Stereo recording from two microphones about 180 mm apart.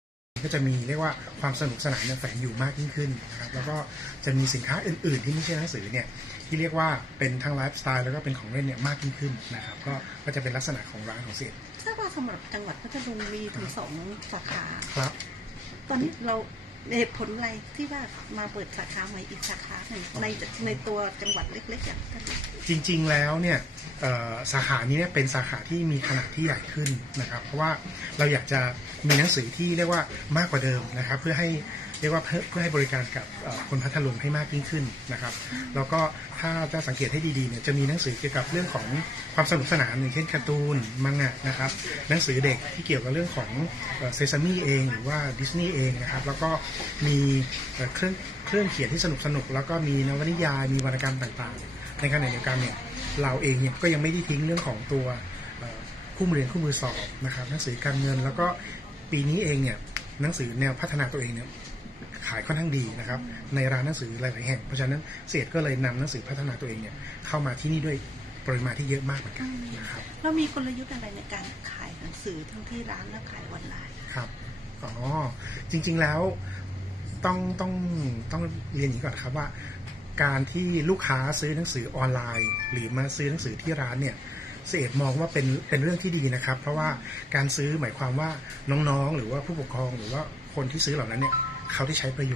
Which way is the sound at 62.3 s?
10° right (ahead or behind).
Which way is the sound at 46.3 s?
5° right (ahead or behind).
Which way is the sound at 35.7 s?
5° right (ahead or behind).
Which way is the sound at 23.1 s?
5° right (ahead or behind).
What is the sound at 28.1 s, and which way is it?
Speech, 10° right (ahead or behind).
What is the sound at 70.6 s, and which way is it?
A woman's voice, 40° right (ahead or behind).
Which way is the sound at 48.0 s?
15° right (ahead or behind).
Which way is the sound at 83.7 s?
10° right (ahead or behind).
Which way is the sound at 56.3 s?
10° right (ahead or behind).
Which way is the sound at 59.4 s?
10° right (ahead or behind).